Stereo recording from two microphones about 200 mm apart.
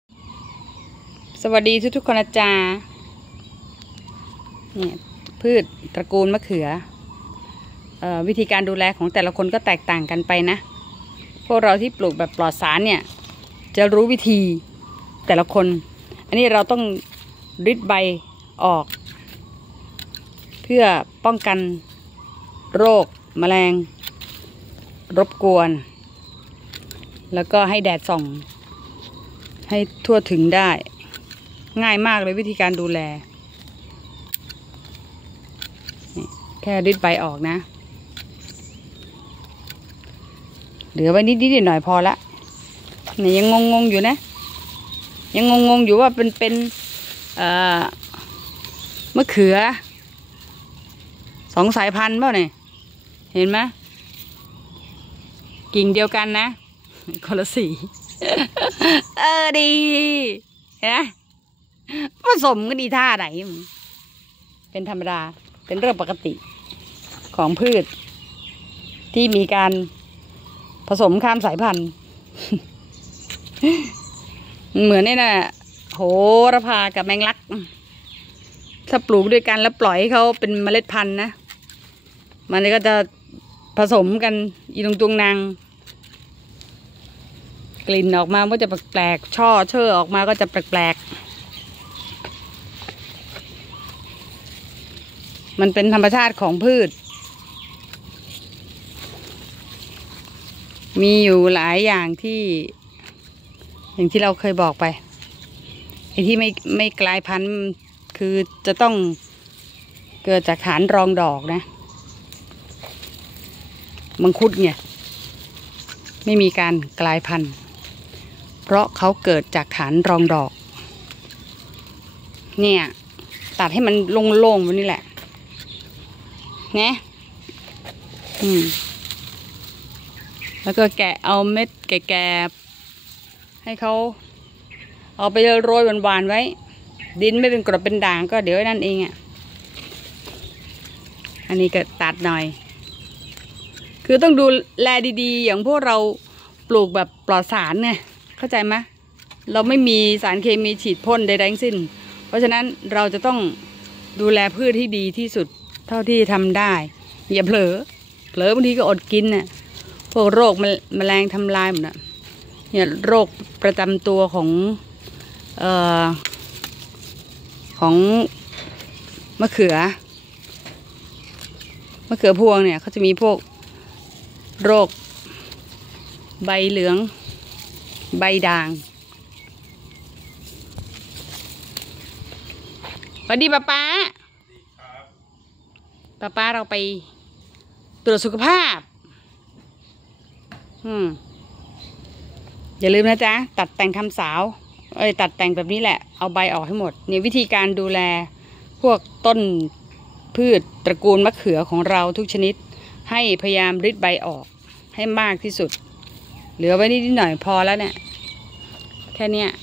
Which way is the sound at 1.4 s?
Centre (ahead or behind).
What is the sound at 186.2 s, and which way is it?
Speech, 5° left (ahead or behind).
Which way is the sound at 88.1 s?
25° right (ahead or behind).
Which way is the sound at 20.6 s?
Centre (ahead or behind).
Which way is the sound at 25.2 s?
Centre (ahead or behind).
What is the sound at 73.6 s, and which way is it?
Speech, centre (ahead or behind).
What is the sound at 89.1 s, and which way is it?
Speech, 10° right (ahead or behind).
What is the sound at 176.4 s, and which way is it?
Speech, 5° right (ahead or behind).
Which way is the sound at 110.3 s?
5° left (ahead or behind).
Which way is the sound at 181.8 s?
55° left (ahead or behind).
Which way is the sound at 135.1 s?
Centre (ahead or behind).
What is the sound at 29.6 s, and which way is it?
Speech, centre (ahead or behind).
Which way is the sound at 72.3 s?
5° left (ahead or behind).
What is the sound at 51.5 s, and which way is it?
Speech, centre (ahead or behind).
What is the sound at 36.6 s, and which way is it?
Speech, centre (ahead or behind).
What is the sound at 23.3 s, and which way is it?
Speech, 5° left (ahead or behind).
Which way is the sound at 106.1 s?
Centre (ahead or behind).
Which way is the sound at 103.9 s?
5° right (ahead or behind).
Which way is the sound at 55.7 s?
5° right (ahead or behind).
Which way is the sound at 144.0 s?
5° right (ahead or behind).